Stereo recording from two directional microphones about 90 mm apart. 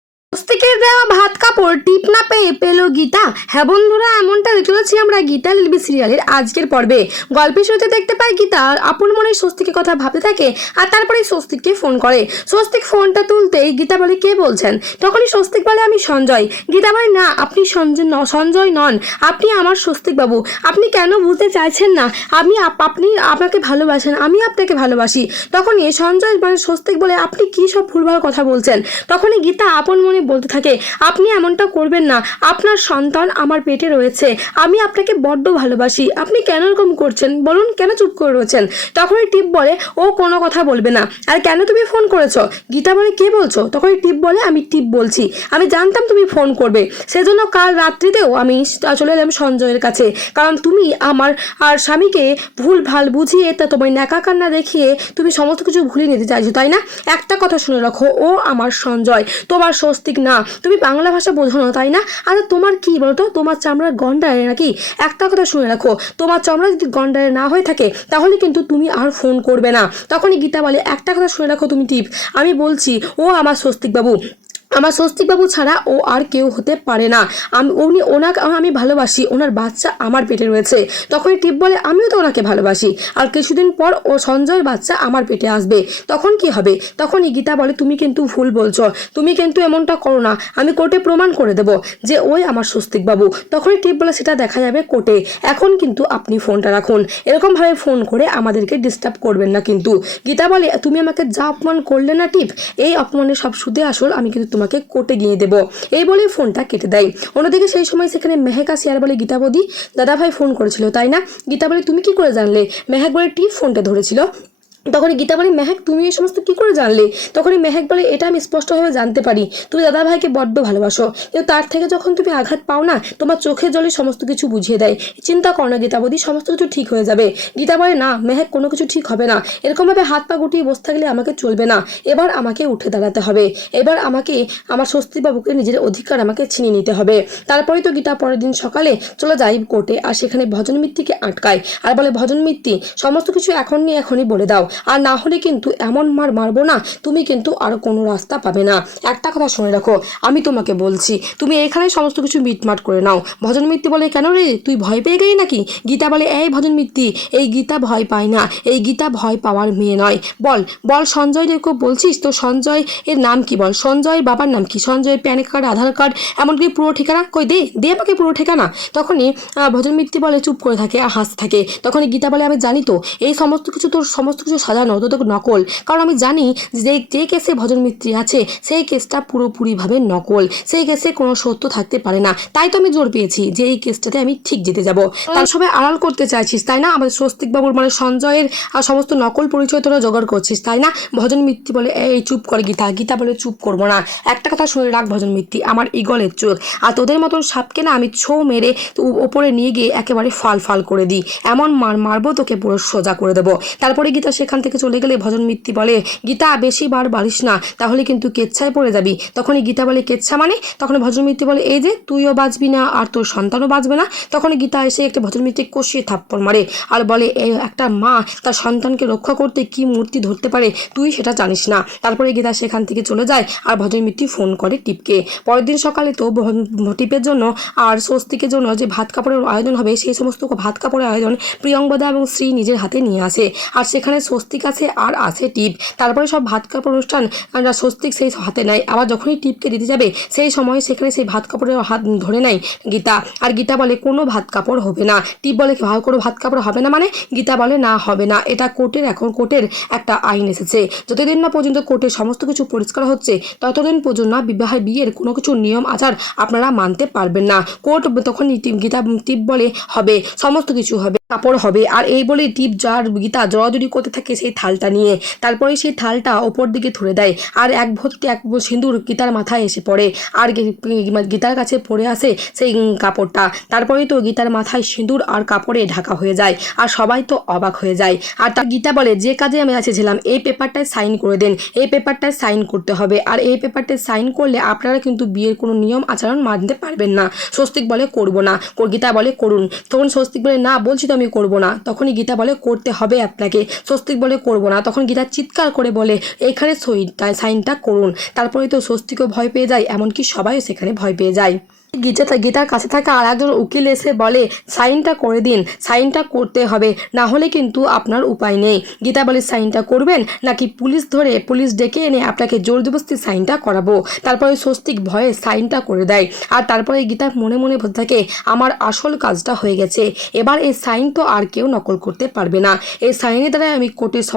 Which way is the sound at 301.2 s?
40° left (ahead or behind).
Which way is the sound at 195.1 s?
30° left (ahead or behind).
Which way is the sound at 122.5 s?
25° left (ahead or behind).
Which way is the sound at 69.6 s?
35° left (ahead or behind).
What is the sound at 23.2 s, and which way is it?
Speech, 20° left (ahead or behind).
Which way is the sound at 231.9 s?
40° left (ahead or behind).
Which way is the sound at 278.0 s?
30° left (ahead or behind).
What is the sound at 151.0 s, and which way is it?
Speech, 40° left (ahead or behind).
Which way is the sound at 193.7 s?
30° left (ahead or behind).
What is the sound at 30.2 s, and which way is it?
Speech, 20° left (ahead or behind).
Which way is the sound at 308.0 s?
30° left (ahead or behind).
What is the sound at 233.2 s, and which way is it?
Speech, 50° left (ahead or behind).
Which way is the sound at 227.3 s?
20° left (ahead or behind).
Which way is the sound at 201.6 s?
15° left (ahead or behind).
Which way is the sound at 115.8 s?
35° left (ahead or behind).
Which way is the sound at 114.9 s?
40° left (ahead or behind).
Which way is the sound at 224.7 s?
45° left (ahead or behind).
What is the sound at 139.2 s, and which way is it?
Speech, 40° left (ahead or behind).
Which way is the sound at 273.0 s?
30° left (ahead or behind).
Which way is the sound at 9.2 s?
30° left (ahead or behind).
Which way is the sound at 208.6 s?
40° left (ahead or behind).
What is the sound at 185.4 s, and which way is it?
Speech, 30° left (ahead or behind).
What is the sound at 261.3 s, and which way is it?
Speech, 30° left (ahead or behind).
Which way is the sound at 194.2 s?
40° left (ahead or behind).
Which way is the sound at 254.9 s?
50° left (ahead or behind).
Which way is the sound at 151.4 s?
25° left (ahead or behind).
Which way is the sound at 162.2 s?
50° left (ahead or behind).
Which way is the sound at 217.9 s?
30° left (ahead or behind).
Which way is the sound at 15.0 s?
20° left (ahead or behind).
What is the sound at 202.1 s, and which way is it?
Speech, 35° left (ahead or behind).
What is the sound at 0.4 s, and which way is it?
Speech, 30° left (ahead or behind).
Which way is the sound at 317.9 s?
45° left (ahead or behind).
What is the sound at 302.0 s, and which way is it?
Speech, 30° left (ahead or behind).